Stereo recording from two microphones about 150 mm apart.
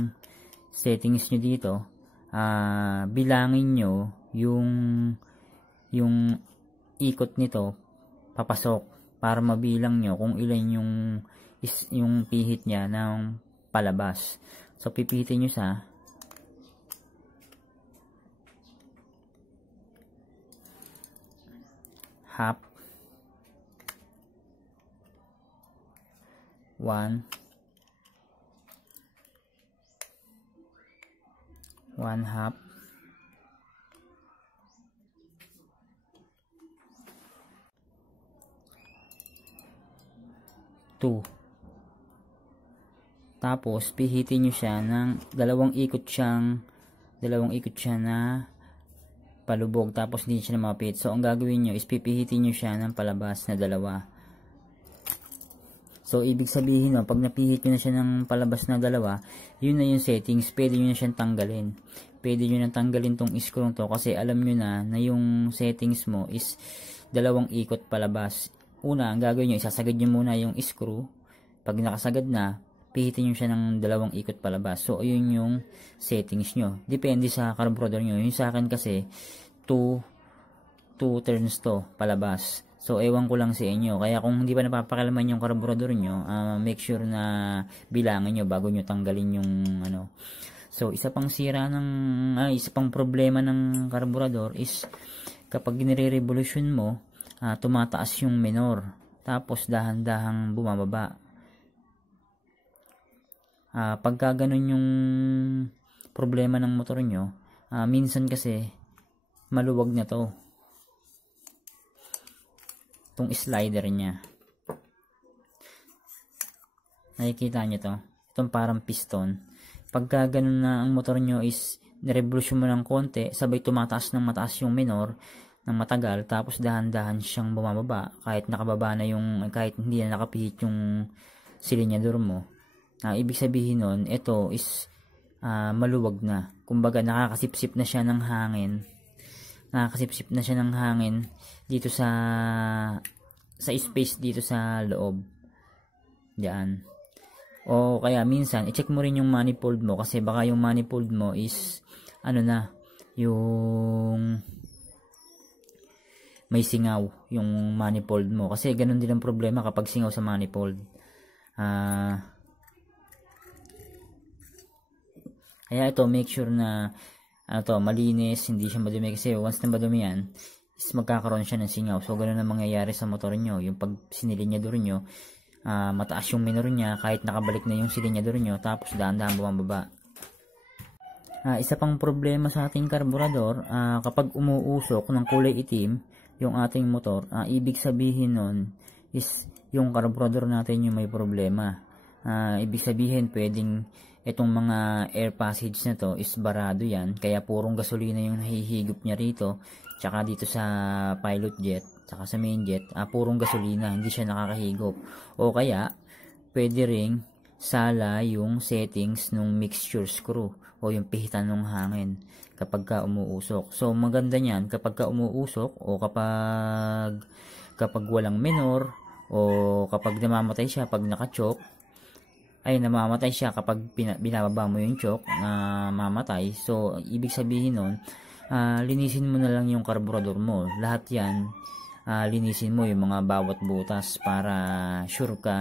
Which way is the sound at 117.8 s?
Centre (ahead or behind).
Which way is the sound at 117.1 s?
Centre (ahead or behind).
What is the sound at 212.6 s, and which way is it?
Speech, centre (ahead or behind).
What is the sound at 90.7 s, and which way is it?
Speech, 10° right (ahead or behind).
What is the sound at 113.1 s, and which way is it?
Speech, centre (ahead or behind).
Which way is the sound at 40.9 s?
Centre (ahead or behind).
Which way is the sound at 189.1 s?
15° left (ahead or behind).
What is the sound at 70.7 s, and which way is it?
Speech, centre (ahead or behind).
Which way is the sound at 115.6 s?
Centre (ahead or behind).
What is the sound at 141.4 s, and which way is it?
Speech, centre (ahead or behind).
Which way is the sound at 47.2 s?
Centre (ahead or behind).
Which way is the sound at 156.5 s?
Centre (ahead or behind).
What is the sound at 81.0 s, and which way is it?
Speech, centre (ahead or behind).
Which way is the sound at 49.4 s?
Centre (ahead or behind).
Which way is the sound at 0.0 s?
5° left (ahead or behind).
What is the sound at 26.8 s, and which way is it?
Speech, 25° left (ahead or behind).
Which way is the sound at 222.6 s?
Centre (ahead or behind).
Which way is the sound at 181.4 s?
15° left (ahead or behind).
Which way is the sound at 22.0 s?
10° left (ahead or behind).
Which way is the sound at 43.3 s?
Centre (ahead or behind).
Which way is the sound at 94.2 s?
Centre (ahead or behind).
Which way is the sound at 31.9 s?
20° left (ahead or behind).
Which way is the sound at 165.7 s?
10° left (ahead or behind).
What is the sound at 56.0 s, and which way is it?
Speech, 25° left (ahead or behind).